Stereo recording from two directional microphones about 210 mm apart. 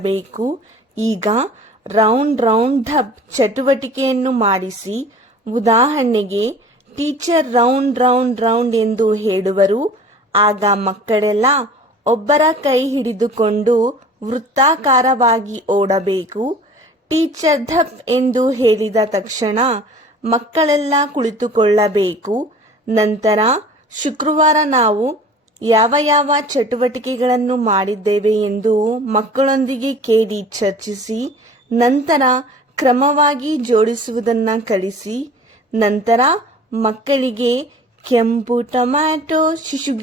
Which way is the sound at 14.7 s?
15° right (ahead or behind).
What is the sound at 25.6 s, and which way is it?
A woman's voice, 15° right (ahead or behind).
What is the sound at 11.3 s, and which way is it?
Speech, 30° right (ahead or behind).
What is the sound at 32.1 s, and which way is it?
Speech, 35° right (ahead or behind).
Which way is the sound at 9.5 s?
35° right (ahead or behind).